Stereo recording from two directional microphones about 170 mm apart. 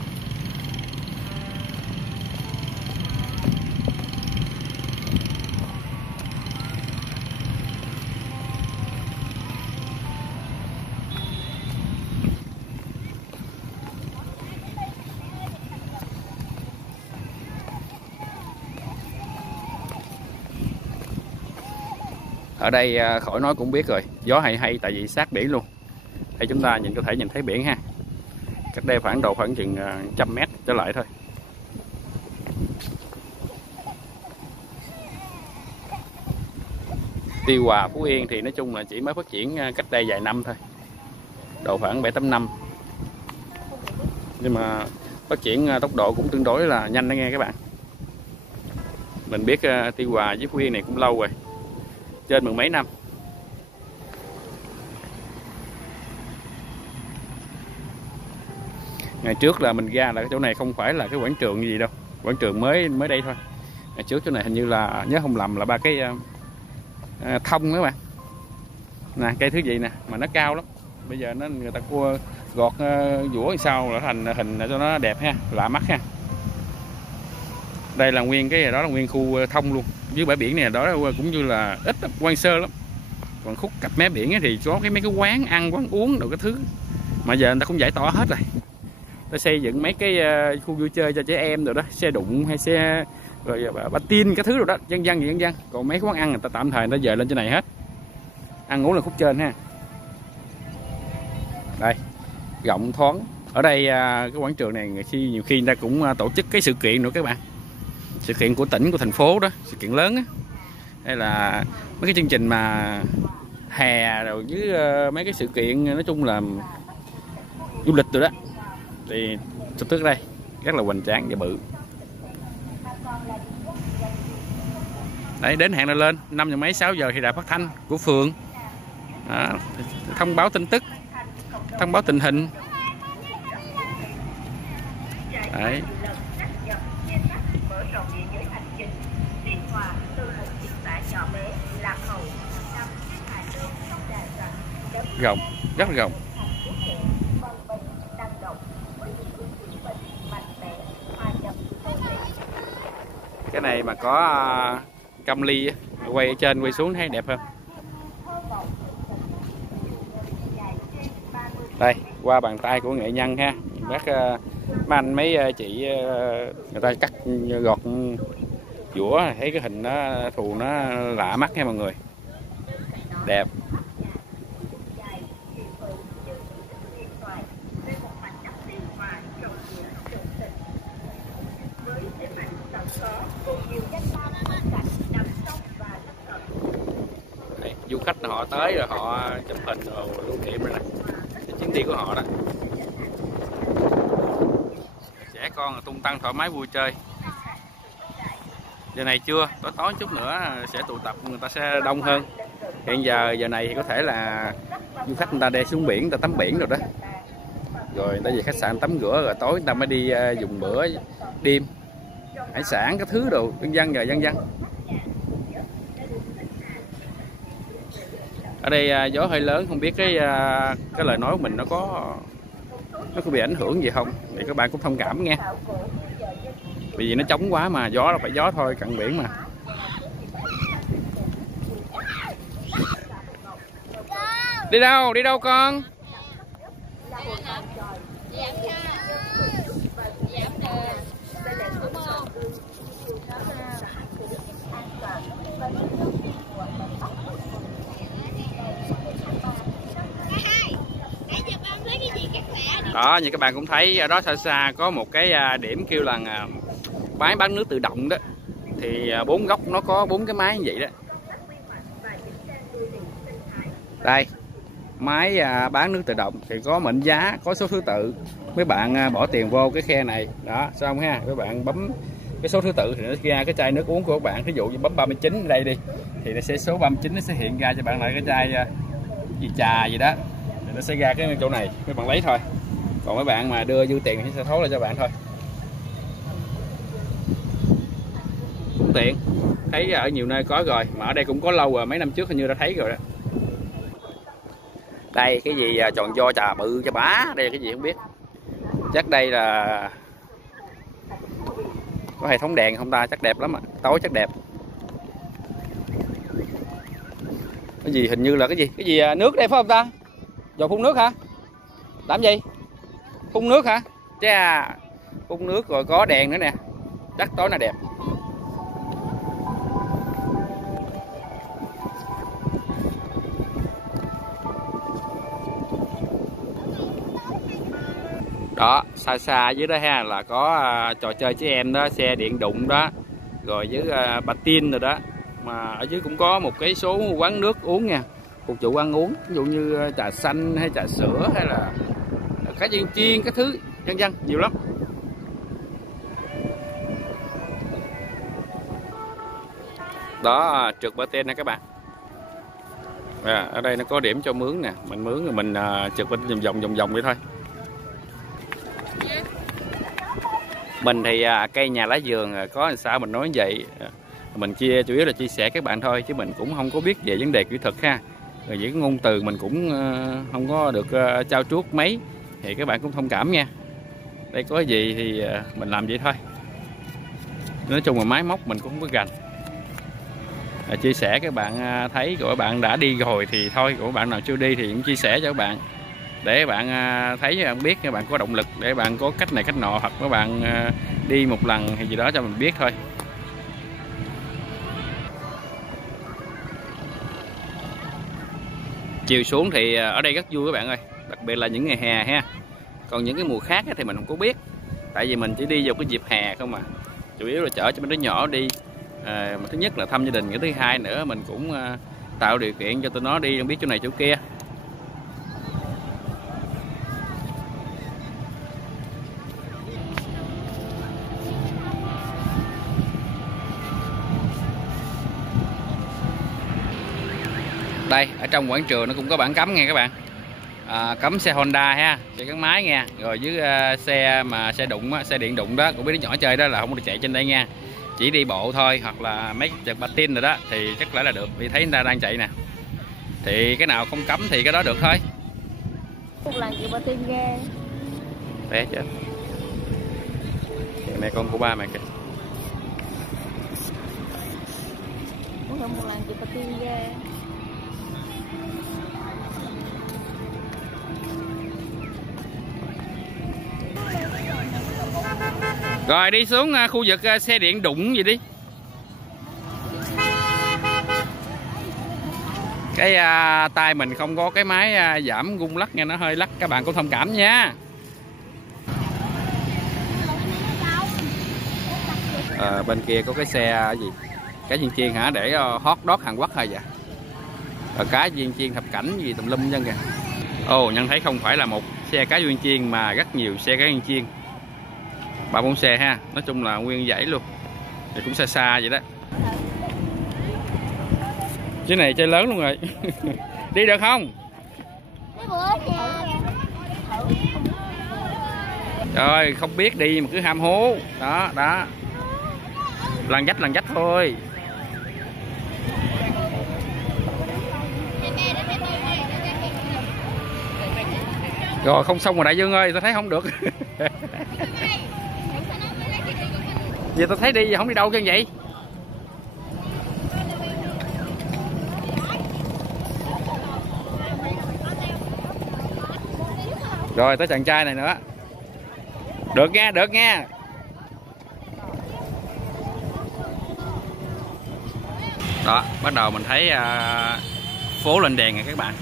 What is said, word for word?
Ở đây khỏi nói cũng biết rồi, gió hay hay tại vì sát biển luôn. Đây chúng ta nhìn có thể nhìn thấy biển ha. Cách đây khoảng độ khoảng chừng trăm mét trở lại thôi. Tuy Hòa, Phú Yên thì nói chung là chỉ mới phát triển cách đây vài năm thôi, độ khoảng bảy tám năm, nhưng mà phát triển tốc độ cũng tương đối là nhanh đó nghe các bạn. Mình biết Tuy Hòa với Phú Yên này cũng lâu rồi, trên mười mấy năm. Ngày trước là mình ra là cái chỗ này không phải là cái quảng trường gì đâu, quảng trường mới mới đây thôi. Ngày trước chỗ này hình như là nhớ không lầm là ba cái uh, thông các bạn. Nè cây thứ gì nè mà nó cao lắm. Bây giờ nó người ta cua gọt uh, vũa sao là thành hình cho nó đẹp ha, lạ mắt ha. Đây là nguyên cái đó là nguyên khu thông luôn. Dưới bãi biển này đó cũng như là ít quan sơ lắm. Còn khúc cặp mé biển thì có cái mấy cái quán ăn quán uống đồ cái thứ mà giờ người ta cũng giải tỏa hết rồi. Ta xây dựng mấy cái uh, khu vui chơi cho trẻ em rồi đó, xe đụng hay xe rồi uh, patin cái thứ rồi đó, dân dân dân dân. Còn mấy quán ăn người ta tạm thời người ta dời lên trên này hết. Ăn uống là khúc trên ha. Đây, rộng thoáng. Ở đây uh, cái quảng trường này khi nhiều khi người ta cũng uh, tổ chức cái sự kiện nữa các bạn. Sự kiện của tỉnh, của thành phố đó, sự kiện lớn á. Hay là mấy cái chương trình mà hè rồi với uh, mấy cái sự kiện nói chung là du lịch rồi đó. Thì tổ chức đây rất là hoành tráng và bự. Đấy, đến hẹn là lên năm giờ mấy sáu giờ thì đài phát thanh của phường à, thông báo tin tức, thông báo tình hình. Đấy. Rộng, rất là rộng. Cái này mà có uh, cam ly quay ở trên quay xuống thấy đẹp không? Đây, qua bàn tay của nghệ nhân ha. Bác uh, mấy anh mấy chị uh, người ta cắt gọt vũa thấy cái hình nó thù nó lạ mắt nha mọi người. Đẹp. Đây, du khách họ tới rồi họ chụp hình rồi lưu niệm rồi nè, cái chuyến đi của họ đó. Trẻ con tung tăng thoải mái vui chơi. Giờ này chưa, tối tối chút nữa sẽ tụ tập, người ta sẽ đông hơn. Hiện giờ giờ này thì có thể là du khách người ta đi xuống biển, người ta tắm biển rồi đó. Rồi người ta về khách sạn tắm rửa rồi tối người ta mới đi uh, dùng bữa đêm, hải sản các thứ đồ dân dân rồi dân dân. Ở đây uh, gió hơi lớn, không biết cái uh, cái lời nói của mình nó có nó có bị ảnh hưởng gì không thì các bạn cũng thông cảm nghe. Bởi vì nó trống quá mà, gió là phải gió thôi, cận biển mà. Đi đâu? Đi đâu con? Đó, như các bạn cũng thấy ở đó xa xa có một cái điểm kêu là máy bán nước tự động đó. Thì bốn góc nó có bốn cái máy như vậy đó. Đây, máy bán nước tự động thì có mệnh giá, có số thứ tự. Mấy bạn bỏ tiền vô cái khe này, đó, xong ha, các bạn bấm cái số thứ tự thì nó ra cái chai nước uống của các bạn. Ví dụ như bấm ba mươi chín ở đây đi thì nó sẽ số ba mươi chín nó sẽ hiện ra cho bạn lại cái chai gì trà gì đó. Thì nó sẽ ra cái chỗ này, các bạn lấy thôi. Còn mấy bạn mà đưa dư tiền thì sẽ thối lại cho bạn thôi. Cũng tiện. Thấy ở nhiều nơi có rồi, mà ở đây cũng có lâu rồi, mấy năm trước hình như đã thấy rồi đó. Đây cái gì tròn vo trà bự cho bá, đây cái gì không biết. Chắc đây là có hệ thống đèn không ta, chắc đẹp lắm ạ, à. Tối chắc đẹp. Cái gì hình như là cái gì, cái gì nước đây phải không ta? Dầu phun nước hả? Làm gì? Phun nước hả? Chà, phun nước rồi có đèn nữa nè, chắc tối là đẹp. Đó, xa xa dưới đó ha là có uh, trò chơi trẻ em đó, xe điện đụng đó, rồi với uh, bà tin rồi đó. Mà ở dưới cũng có một cái số quán nước uống nha, phục vụ ăn uống, ví dụ như trà xanh hay trà sữa hay là cá chiên chiên, cái thứ vân vân, nhiều lắm. Đó, trượt bờ tên nè các bạn. À, ở đây nó có điểm cho mướn nè, mình mướn rồi mình uh, trượt bên vòng vòng vòng vòng vậy thôi. Mình thì uh, cây nhà lá vườn có làm sao mình nói vậy. Mình chia chủ yếu là chia sẻ các bạn thôi, chứ mình cũng không có biết về vấn đề kỹ thuật ha. Rồi những ngôn từ mình cũng uh, không có được uh, trao chuốt mấy, thì các bạn cũng thông cảm nha. Đây có gì thì uh, mình làm vậy thôi. Nói chung là máy móc mình cũng không có gành. À, chia sẻ các bạn uh, thấy của các bạn đã đi rồi thì thôi, của các bạn nào chưa đi thì cũng chia sẻ cho các bạn, để các bạn uh, thấy, các bạn biết, các bạn có động lực để các bạn có cách này cách nọ, hoặc các bạn uh, đi một lần hay gì đó cho mình biết thôi. Chiều xuống thì ở đây rất vui các bạn ơi, đặc biệt là những ngày hè ha. Còn những cái mùa khác thì mình không có biết, tại vì mình chỉ đi vào cái dịp hè không mà. Chủ yếu là chở cho mấy đứa nhỏ đi. À, thứ nhất là thăm gia đình, cái thứ hai nữa mình cũng uh, tạo điều kiện cho tụi nó đi không biết chỗ này chỗ kia. Đây ở trong quảng trường nó cũng có bảng cấm nghe các bạn, à, cấm xe Honda ha, xe gắn máy nha, rồi với uh, xe mà xe đụng á, xe điện đụng đó, cũng biết đứa nhỏ chơi đó là không được chạy trên đây nha, chỉ đi bộ thôi, hoặc là mấy chật bạch tin rồi đó thì chắc lẽ là được, vì thấy người ta đang chạy nè, thì cái nào không cấm thì cái đó được thôi. Một lần chịu bạch tin ghê. Té chết. Mẹ con của ba mẹ kìa. Một lần chịu bạch tin ghê. Rồi đi xuống khu vực xe điện đụng gì đi. Cái uh, tay mình không có cái máy uh, giảm rung lắc nghe, nó hơi lắc, các bạn cũng thông cảm nha. À, bên kia có cái xe gì cá viên chiên hả, để uh, hot dog Hàn Quốc hay vậy, rồi cá viên chiên thập cảnh gì tùm lum chân kìa. Ồ, nhận thấy không phải là một xe cá viên chiên mà rất nhiều xe cá viên chiên, ba bốn xe ha, nói chung là nguyên dãy luôn, thì cũng xa xa vậy đó. Cái này chơi lớn luôn rồi. Đi được không? Rồi không biết đi mà cứ ham hố đó đó, lần dách lần dách thôi. Rồi không xong rồi đại dương ơi, tôi thấy không được. Giờ tôi thấy đi không đi đâu chân vậy. Rồi tới chàng trai này nữa. Được nha, được nha. Đó, bắt đầu mình thấy uh, phố lên đèn nè các bạn.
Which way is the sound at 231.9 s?
5° right (ahead or behind).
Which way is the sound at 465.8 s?
10° left (ahead or behind).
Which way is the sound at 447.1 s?
35° right (ahead or behind).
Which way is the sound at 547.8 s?
10° left (ahead or behind).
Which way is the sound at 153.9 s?
10° left (ahead or behind).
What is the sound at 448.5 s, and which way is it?
Speech, 10° left (ahead or behind).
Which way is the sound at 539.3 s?
10° left (ahead or behind).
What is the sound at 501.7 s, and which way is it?
Speech, 15° left (ahead or behind).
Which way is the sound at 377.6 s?
5° left (ahead or behind).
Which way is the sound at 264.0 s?
15° left (ahead or behind).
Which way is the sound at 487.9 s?
15° left (ahead or behind).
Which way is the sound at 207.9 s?
20° left (ahead or behind).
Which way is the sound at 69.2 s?
10° left (ahead or behind).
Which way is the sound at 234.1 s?
10° left (ahead or behind).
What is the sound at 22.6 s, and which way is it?
Speech, 20° left (ahead or behind).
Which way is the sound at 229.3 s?
25° right (ahead or behind).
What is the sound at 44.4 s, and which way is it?
Speech, 25° left (ahead or behind).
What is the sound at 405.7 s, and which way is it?
Speech, 5° left (ahead or behind).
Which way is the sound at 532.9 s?
20° left (ahead or behind).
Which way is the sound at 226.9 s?
5° left (ahead or behind).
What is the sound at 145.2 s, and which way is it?
Speech, 10° left (ahead or behind).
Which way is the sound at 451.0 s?
10° left (ahead or behind).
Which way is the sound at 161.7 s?
5° left (ahead or behind).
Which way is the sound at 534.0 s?
30° left (ahead or behind).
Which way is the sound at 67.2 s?
20° left (ahead or behind).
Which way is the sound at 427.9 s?
10° left (ahead or behind).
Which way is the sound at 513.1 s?
10° left (ahead or behind).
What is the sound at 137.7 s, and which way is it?
Vehicle, 45° left (ahead or behind).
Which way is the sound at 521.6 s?
20° left (ahead or behind).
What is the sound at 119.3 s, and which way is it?
Speech, 25° left (ahead or behind).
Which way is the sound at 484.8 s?
10° left (ahead or behind).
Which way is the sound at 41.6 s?
25° left (ahead or behind).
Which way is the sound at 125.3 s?
10° left (ahead or behind).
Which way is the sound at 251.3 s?
40° left (ahead or behind).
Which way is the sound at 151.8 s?
25° right (ahead or behind).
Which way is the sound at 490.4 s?
15° left (ahead or behind).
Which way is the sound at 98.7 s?
10° left (ahead or behind).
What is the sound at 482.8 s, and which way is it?
Speech, 10° left (ahead or behind).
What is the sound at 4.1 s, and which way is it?
Vehicle, 70° left (ahead or behind).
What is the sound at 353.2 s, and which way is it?
Speech, 5° left (ahead or behind).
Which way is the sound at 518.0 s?
80° left.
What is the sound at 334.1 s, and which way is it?
Speech, 10° left (ahead or behind).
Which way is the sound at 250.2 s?
45° left (ahead or behind).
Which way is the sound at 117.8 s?
30° left (ahead or behind).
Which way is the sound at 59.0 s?
20° left (ahead or behind).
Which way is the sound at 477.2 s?
20° left (ahead or behind).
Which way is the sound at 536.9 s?
10° left (ahead or behind).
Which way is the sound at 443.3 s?
15° left (ahead or behind).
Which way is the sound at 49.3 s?
5° left (ahead or behind).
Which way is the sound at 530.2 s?
30° left (ahead or behind).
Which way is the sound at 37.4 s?
25° left (ahead or behind).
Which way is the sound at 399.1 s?
5° left (ahead or behind).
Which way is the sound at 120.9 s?
15° left (ahead or behind).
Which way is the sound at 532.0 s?
90° left.